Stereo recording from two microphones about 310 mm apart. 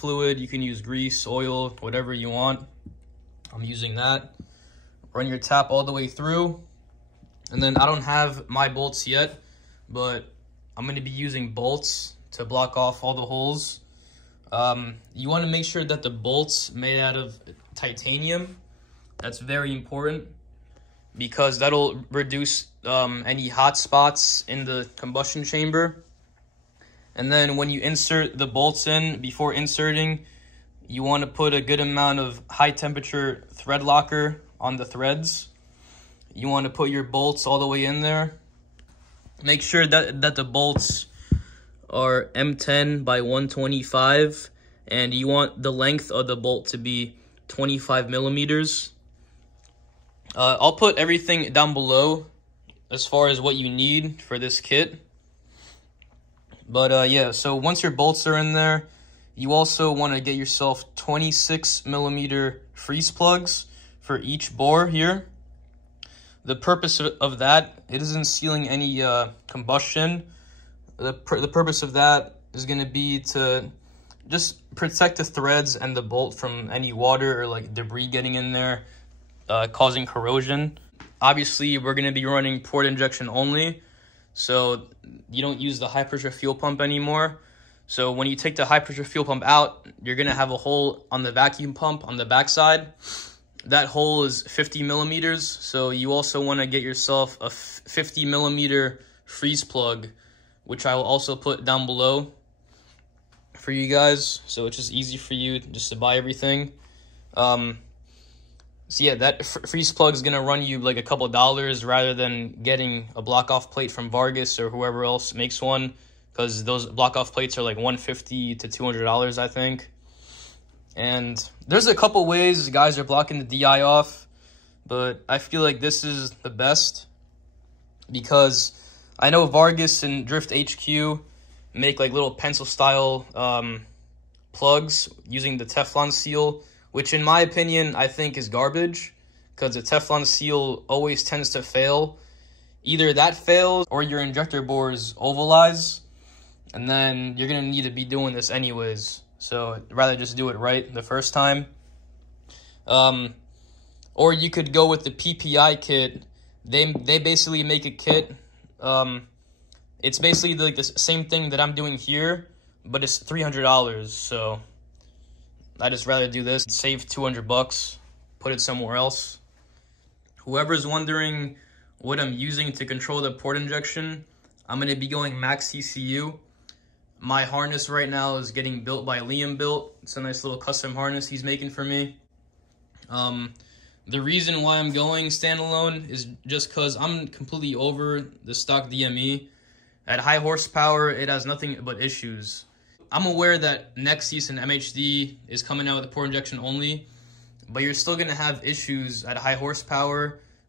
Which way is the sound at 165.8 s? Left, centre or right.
Centre.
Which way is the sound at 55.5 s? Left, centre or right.
Centre.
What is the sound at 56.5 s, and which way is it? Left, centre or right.
Speech, centre.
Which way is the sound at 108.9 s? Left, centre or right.
Centre.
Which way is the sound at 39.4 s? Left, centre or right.
Centre.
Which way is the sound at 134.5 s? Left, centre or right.
Centre.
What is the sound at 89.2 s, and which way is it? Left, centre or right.
Speech, centre.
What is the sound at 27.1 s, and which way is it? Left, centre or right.
A man's voice, centre.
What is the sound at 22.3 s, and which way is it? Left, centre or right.
A man's voice, centre.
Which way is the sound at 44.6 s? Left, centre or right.
Centre.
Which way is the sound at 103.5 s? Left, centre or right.
Centre.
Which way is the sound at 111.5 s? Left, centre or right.
Centre.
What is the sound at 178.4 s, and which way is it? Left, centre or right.
Speech, centre.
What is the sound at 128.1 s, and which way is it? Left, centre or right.
A man's voice, centre.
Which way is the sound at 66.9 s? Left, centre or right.
Centre.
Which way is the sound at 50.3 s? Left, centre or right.
Centre.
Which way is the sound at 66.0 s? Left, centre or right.
Centre.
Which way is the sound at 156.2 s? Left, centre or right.
Centre.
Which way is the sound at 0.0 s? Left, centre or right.
Centre.